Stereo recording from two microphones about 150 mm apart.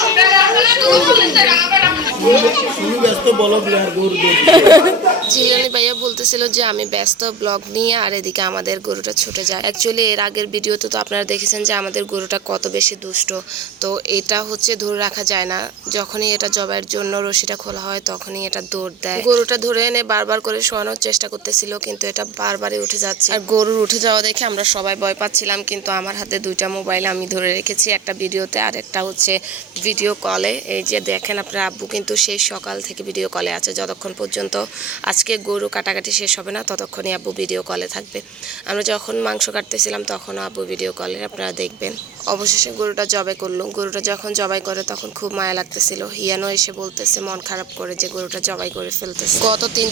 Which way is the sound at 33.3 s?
Centre (ahead or behind).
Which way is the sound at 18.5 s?
15° right (ahead or behind).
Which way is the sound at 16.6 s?
30° right (ahead or behind).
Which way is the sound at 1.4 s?
25° right (ahead or behind).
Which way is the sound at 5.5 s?
30° right (ahead or behind).